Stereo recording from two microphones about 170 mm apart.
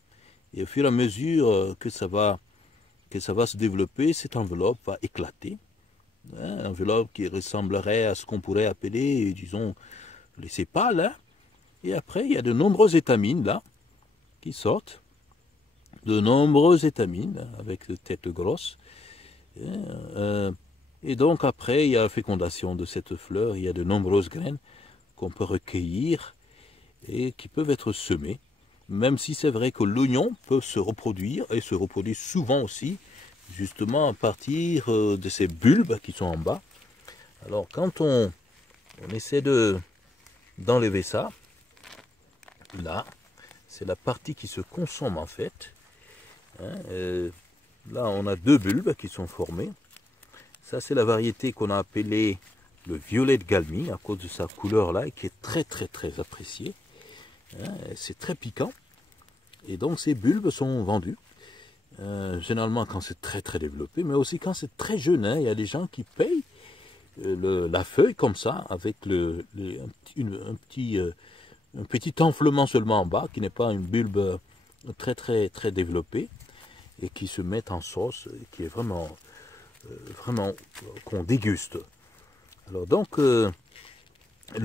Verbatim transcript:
Et au fur et à mesure que ça va, que ça va se développer, cette enveloppe va éclater. Hein, enveloppe qui ressemblerait à ce qu'on pourrait appeler, disons, les sépales. Hein. Et après, il y a de nombreuses étamines là, qui sortent. De nombreuses étamines, avec des têtes grosses. Hein, euh, et donc après, il y a la fécondation de cette fleur. Il y a de nombreuses graines qu'on peut recueillir et qui peuvent être semées. Même si c'est vrai que l'oignon peut se reproduire, et se reproduit souvent aussi, justement à partir de ces bulbes qui sont en bas. Alors quand on, on essaie de d'enlever ça, là, c'est la partie qui se consomme en fait. Hein, euh, là on a deux bulbes qui sont formés. Ça c'est la variété qu'on a appelée le violet de Galmi, à cause de sa couleur là, et qui est très très très appréciée. Hein, c'est très piquant. Et donc ces bulbes sont vendus. Euh, généralement quand c'est très très développé, mais aussi quand c'est très jeune. Hein, il y a des gens qui payent euh, le, la feuille comme ça, avec le, le, un, une, un, petit, euh, un petit enflement seulement en bas, qui n'est pas une bulbe très très très développée, et qui se met en sauce, et qui est vraiment, euh, vraiment qu'on déguste. Alors donc, euh,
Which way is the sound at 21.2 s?
35° left (ahead or behind).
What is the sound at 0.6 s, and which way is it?
Speech, 40° left (ahead or behind).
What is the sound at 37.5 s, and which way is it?
Speech, 20° left (ahead or behind).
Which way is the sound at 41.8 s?
Centre (ahead or behind).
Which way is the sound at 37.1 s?
20° left (ahead or behind).